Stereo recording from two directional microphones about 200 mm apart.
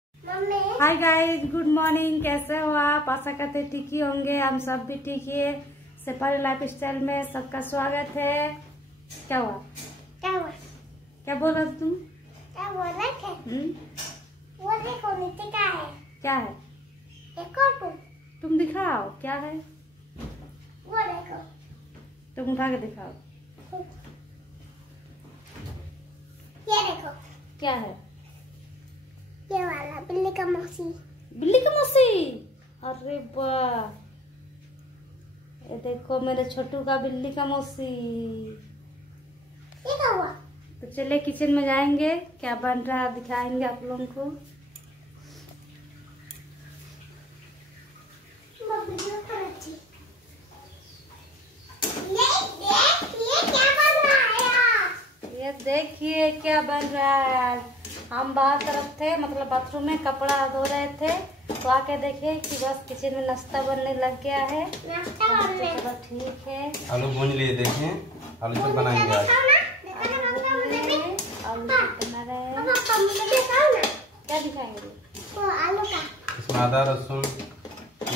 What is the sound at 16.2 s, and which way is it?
A child's voice, 15° left (ahead or behind).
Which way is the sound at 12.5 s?
Centre (ahead or behind).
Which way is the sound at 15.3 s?
5° right (ahead or behind).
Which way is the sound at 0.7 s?
10° left (ahead or behind).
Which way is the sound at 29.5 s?
5° right (ahead or behind).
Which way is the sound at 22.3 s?
10° left (ahead or behind).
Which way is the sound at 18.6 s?
10° left (ahead or behind).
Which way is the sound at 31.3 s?
35° left (ahead or behind).